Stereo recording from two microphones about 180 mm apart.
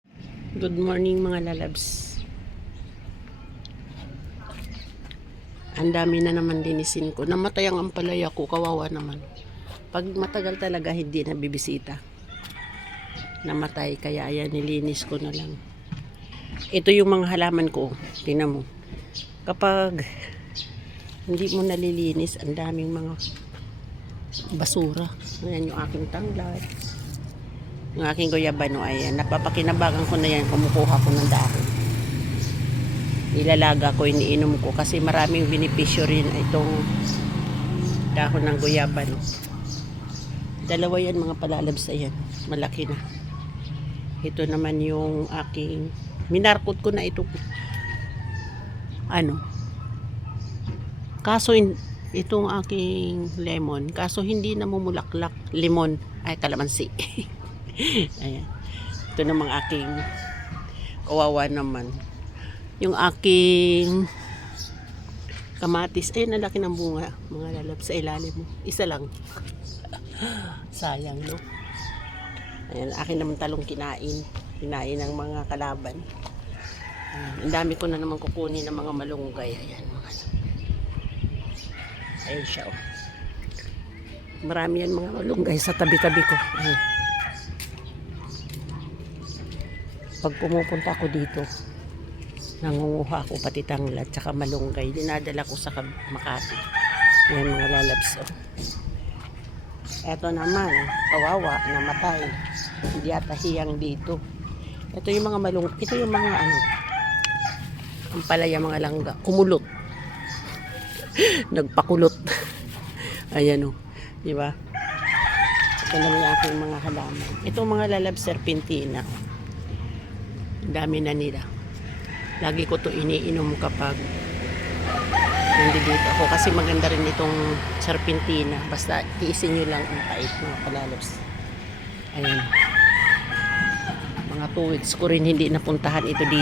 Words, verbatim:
Good morning mga lalabs. Ang dami na naman linisin ko. Namatay ang ampalaya ko, kawawa naman. Pag matagal talaga hindi na bibisita. Namatay, kaya ayan, nilinis ko na lang. Ito yung mga halaman ko. Tingnan mo. Kapag hindi mo nalilinis, ang daming mga basura. Ayan yung aking tanglad. Yung aking guyabano, ayan, napapakinabagan ko na yan, kumukuha ko ng dahon. Ilalaga ko, iniinom ko kasi maraming benepisyo rin itong dahon ng guyabano. Dalawa yan mga palalabs, ayan, malaki na. Ito naman yung aking, minarkot ko na ito. Ano? Kaso itong aking lemon, kaso hindi namumulaklak. Lemon, ay kalamansi. Ayan. Ito namang aking kawawa naman. Yung aking kamatis. Ayun, nalaki ng bunga. Mga lalab sa ilalim mo. Isa lang. Sayang, no? Ayan, akin naman talong kinain. Kinain ng mga kalaban. Ayan, ang dami ko na naman kukunin ng mga malunggay. Ayan, mga ayan siya, oh. Marami yan mga malunggay sa tabi-tabi ko. Ayan. Pag pumupunta ako dito, nangunguha ako pati tanglad tsaka malunggay. Dinadala ko sa Makati. Yan mga lalabs. Oh. Eto naman, kawawa, namatay. Hindi ata hiyang dito. Ito yung mga malung, ito yung mga ano, ang palaya mga langga. Kumulot. Nagpakulot. Ayan o. Oh. Diba? Ito naman yung aking mga halaman. Ito mga lalabs, serpentina. Dami na nila. Lagi ko to iniinom kapag nandito ako kasi maganda rin itong serpentina. Basta tiisin nyo lang ang pait mga palalabs. Ayan. Mga two weeks ko rin hindi napuntahan ito dito.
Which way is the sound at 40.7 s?
5° left (ahead or behind).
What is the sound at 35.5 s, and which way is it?
Speech, 50° right (ahead or behind).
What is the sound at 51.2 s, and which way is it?
Speech, centre (ahead or behind).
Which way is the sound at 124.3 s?
60° right (ahead or behind).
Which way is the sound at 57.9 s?
5° left (ahead or behind).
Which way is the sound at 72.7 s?
10° left (ahead or behind).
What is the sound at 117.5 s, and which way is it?
Speech, 5° right (ahead or behind).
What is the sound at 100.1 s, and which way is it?
Speech, 5° left (ahead or behind).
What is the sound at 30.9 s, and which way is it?
Speech, 20° right (ahead or behind).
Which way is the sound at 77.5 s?
10° left (ahead or behind).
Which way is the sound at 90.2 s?
20° left (ahead or behind).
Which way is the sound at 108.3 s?
5° right (ahead or behind).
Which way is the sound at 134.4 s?
20° right (ahead or behind).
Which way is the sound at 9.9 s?
15° right (ahead or behind).